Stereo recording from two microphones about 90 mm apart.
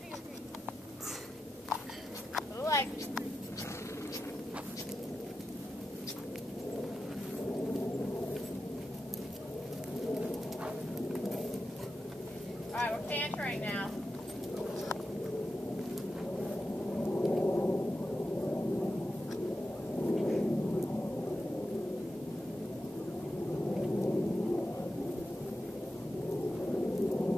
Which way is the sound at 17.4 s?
20° left (ahead or behind).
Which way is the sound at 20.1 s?
Centre (ahead or behind).